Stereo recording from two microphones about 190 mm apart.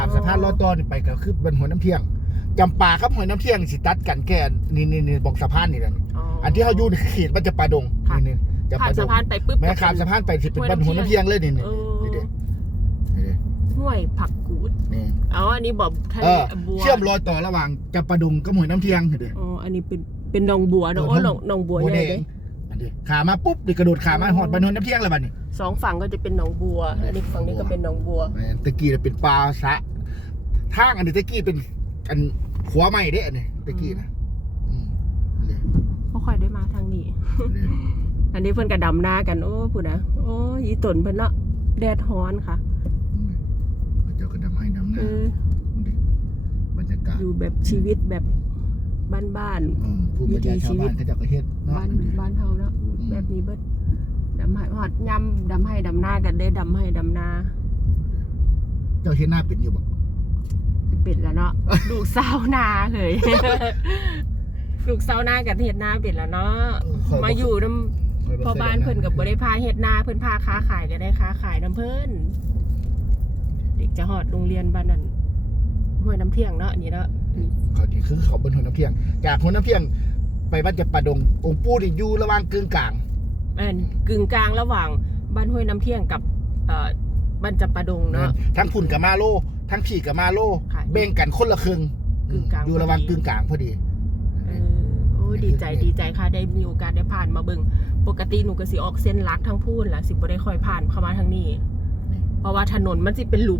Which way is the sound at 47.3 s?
15° right (ahead or behind).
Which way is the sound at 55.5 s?
Centre (ahead or behind).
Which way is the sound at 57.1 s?
5° right (ahead or behind).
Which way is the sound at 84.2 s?
15° right (ahead or behind).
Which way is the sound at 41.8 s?
25° right (ahead or behind).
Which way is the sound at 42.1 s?
5° right (ahead or behind).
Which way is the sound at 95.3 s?
10° right (ahead or behind).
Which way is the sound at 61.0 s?
Centre (ahead or behind).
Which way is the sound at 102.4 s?
20° right (ahead or behind).